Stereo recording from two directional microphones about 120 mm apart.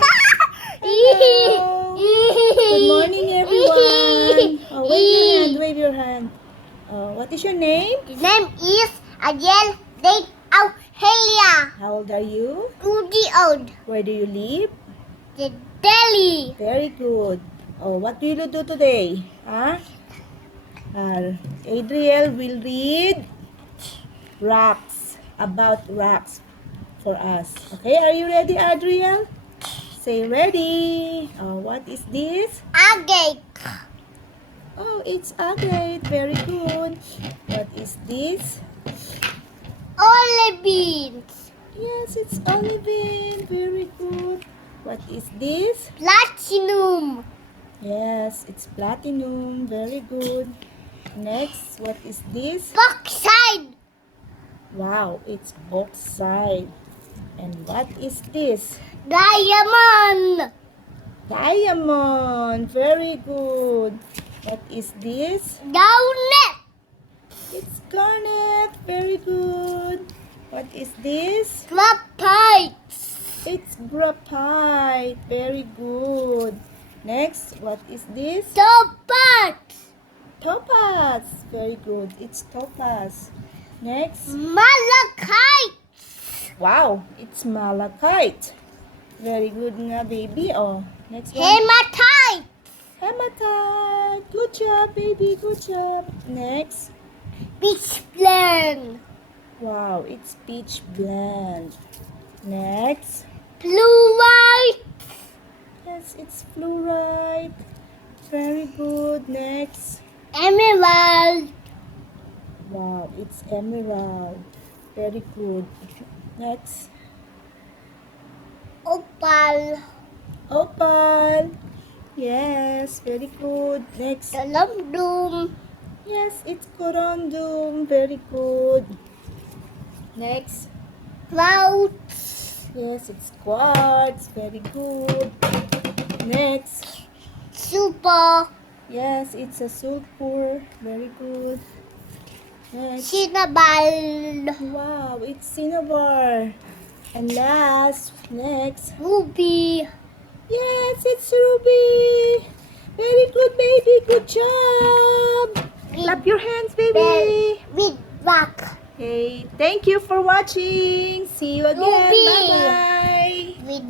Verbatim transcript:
Good morning, everyone. Oh, wave your hand, wave your hand. Oh, what is your name? His name is Adel Date Auhelia. How old are you? Two years old. Where do you live? The Delhi. Very good. Oh, what will you do today? Huh? Uh, Adriel will read rocks, about rocks for us. Okay, are you ready, Adriel? Say ready. Oh, what is this? Agate. Oh, it's agate. Very good. What is this? Olive beans. Yes, it's olive bean. Very good. What is this? Platinum. Yes, it's platinum. Very good. Next, what is this? Bauxite. Wow, it's bauxite. And what is this? Diamond. Diamond. Very good. What is this? Garnet. It's garnet. Very good. What is this? Graphite. It's graphite. Very good. Next, what is this? Topaz. Topaz. Very good. It's topaz. Next. Malachite. Wow, it's malachite. Very good nga, baby. Oh, next one. Hematite. Hematite. Good job, baby. Good job. Next. Peach blend. Wow, it's peach blend. Next. Fluorite. Yes, it's fluorite. Very good. Next. Emerald. Wow, it's emerald. Very good. Next. Opal. Opal. Yes, very good. Next. Corundum. Yes, it's corundum. Very good. Next. Quartz. Yes, it's quartz. Very good. Next. Sulfur. Yes, it's a sulfur. Very good. Next. Cinnabar. Wow, it's cinnabar. And last, next. Ruby. Yes, it's ruby. Very good, baby. Good job. With clap your hands, baby. With rock. Okay, thank you for watching. See you again. Bye-bye.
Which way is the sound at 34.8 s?
50° left (ahead or behind).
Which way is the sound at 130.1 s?
45° left (ahead or behind).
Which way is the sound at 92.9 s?
45° left (ahead or behind).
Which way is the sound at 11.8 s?
55° left (ahead or behind).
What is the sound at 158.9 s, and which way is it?
A child's voice, centre (ahead or behind).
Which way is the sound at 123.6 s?
65° left (ahead or behind).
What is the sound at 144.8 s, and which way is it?
Speech, 50° left (ahead or behind).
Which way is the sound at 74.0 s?
40° left (ahead or behind).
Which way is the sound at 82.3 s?
65° left (ahead or behind).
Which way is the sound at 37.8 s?
50° left (ahead or behind).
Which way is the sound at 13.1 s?
Centre (ahead or behind).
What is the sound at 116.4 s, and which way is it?
Speech, 60° left (ahead or behind).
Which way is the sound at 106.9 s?
55° left (ahead or behind).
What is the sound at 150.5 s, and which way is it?
Child singing, 45° left (ahead or behind).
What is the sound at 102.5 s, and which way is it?
Speech, 80° left.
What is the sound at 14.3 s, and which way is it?
A woman's voice, 55° left (ahead or behind).